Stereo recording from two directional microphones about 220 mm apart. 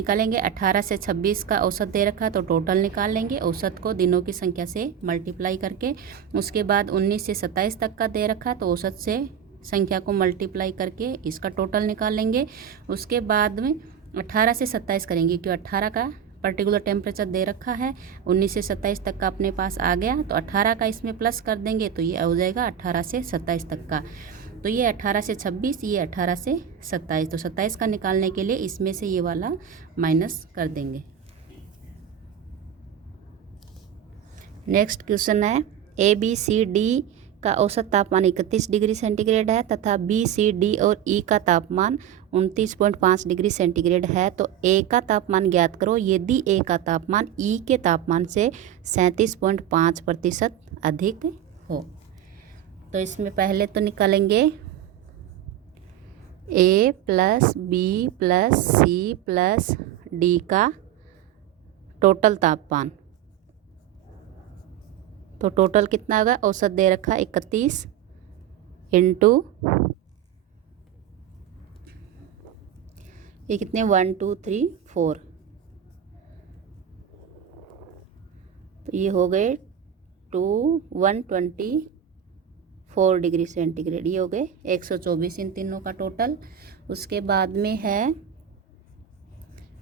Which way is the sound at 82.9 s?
35° right (ahead or behind).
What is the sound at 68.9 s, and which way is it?
A woman's voice, 35° right (ahead or behind).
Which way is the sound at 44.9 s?
35° right (ahead or behind).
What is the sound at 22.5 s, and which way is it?
A woman's voice, 40° right (ahead or behind).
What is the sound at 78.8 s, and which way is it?
A woman's voice, 35° right (ahead or behind).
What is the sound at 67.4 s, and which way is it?
A woman's voice, 35° right (ahead or behind).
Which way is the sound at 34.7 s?
40° right (ahead or behind).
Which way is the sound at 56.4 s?
40° right (ahead or behind).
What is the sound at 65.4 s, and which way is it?
A woman's voice, 35° right (ahead or behind).